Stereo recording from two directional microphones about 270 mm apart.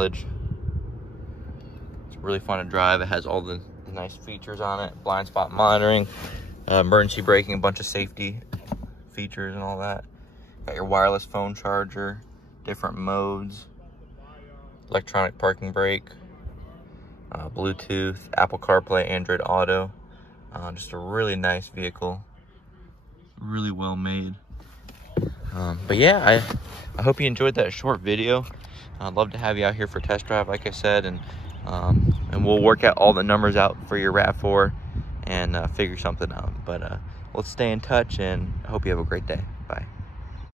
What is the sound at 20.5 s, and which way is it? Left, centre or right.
Speech, centre.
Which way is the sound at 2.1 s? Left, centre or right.
Centre.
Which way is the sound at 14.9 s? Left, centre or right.
Centre.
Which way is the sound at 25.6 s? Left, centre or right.
Centre.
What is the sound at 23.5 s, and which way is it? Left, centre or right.
Speech, centre.